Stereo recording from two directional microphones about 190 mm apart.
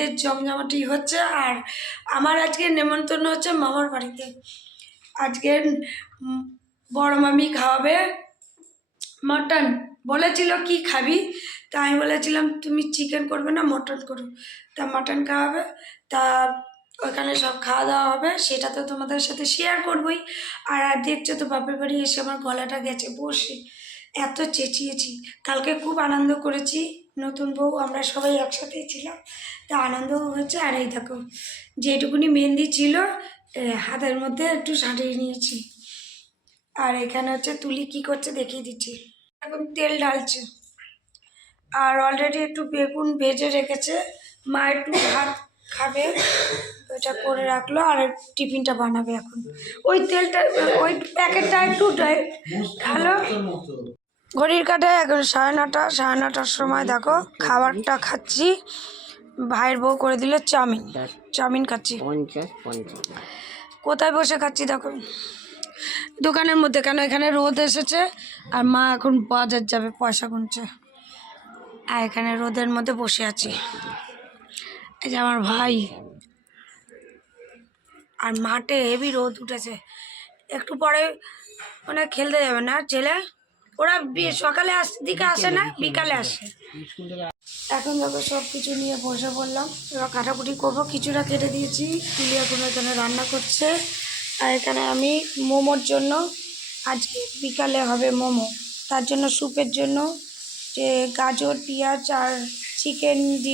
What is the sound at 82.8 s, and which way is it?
A woman's voice, 10° right (ahead or behind).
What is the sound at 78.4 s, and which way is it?
Speech, 5° right (ahead or behind).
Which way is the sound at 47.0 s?
5° left (ahead or behind).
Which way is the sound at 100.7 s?
5° right (ahead or behind).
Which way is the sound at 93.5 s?
10° right (ahead or behind).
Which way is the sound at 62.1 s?
45° right (ahead or behind).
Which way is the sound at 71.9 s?
5° right (ahead or behind).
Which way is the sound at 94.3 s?
Centre (ahead or behind).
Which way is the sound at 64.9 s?
Centre (ahead or behind).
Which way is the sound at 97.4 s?
5° left (ahead or behind).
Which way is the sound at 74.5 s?
5° right (ahead or behind).